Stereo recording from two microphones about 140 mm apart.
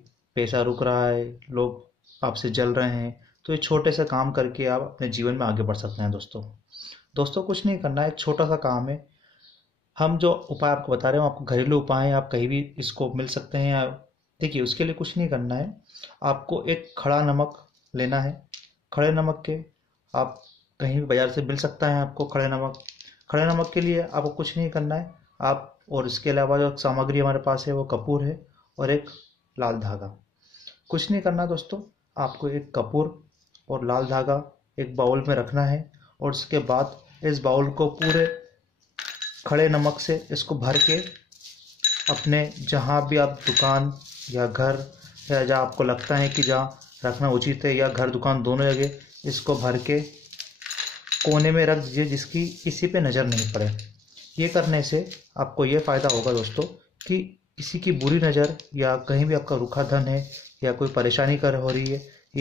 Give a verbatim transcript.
पैसा रुक रहा है, लोग आपसे जल रहे हैं, तो ये छोटे से काम करके आप अपने जीवन में आगे बढ़ सकते हैं। दोस्तों दोस्तों कुछ नहीं करना है, एक छोटा सा काम है। हम जो उपाय आपको बता रहे हैं आपको घरेलू उपाय हैं, आप कहीं भी इसको मिल सकते हैं। या देखिए उसके लिए कुछ नहीं करना है, आपको एक खड़ा नमक लेना है। खड़े नमक के आप कहीं भी बाज़ार से मिल सकता है आपको खड़े नमक। खड़े नमक के लिए आपको कुछ नहीं करना है आप, और इसके अलावा जो सामग्री हमारे पास है वो कपूर है और एक लाल धागा। कुछ नहीं करना दोस्तों, आपको एक कपूर और लाल धागा एक बाउल में रखना है और उसके बाद इस बाउल को पूरे खड़े नमक से इसको भर के अपने जहाँ भी आप दुकान या घर या जहाँ आपको लगता है कि जहाँ रखना उचित है, या घर दुकान दोनों जगह इसको भर के कोने में रख दीजिए जिसकी किसी पे नज़र नहीं पड़े। ये करने से आपको ये फ़ायदा होगा दोस्तों कि किसी की बुरी नज़र या कहीं भी आपका रुखा धन है या कोई परेशानी कर हो रही है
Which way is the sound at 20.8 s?
25° right (ahead or behind).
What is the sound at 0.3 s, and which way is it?
Speech, 35° right (ahead or behind).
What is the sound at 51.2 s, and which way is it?
Speech, 20° right (ahead or behind).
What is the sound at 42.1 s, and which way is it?
Speech, 20° right (ahead or behind).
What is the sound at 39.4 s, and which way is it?
Speech, 20° right (ahead or behind).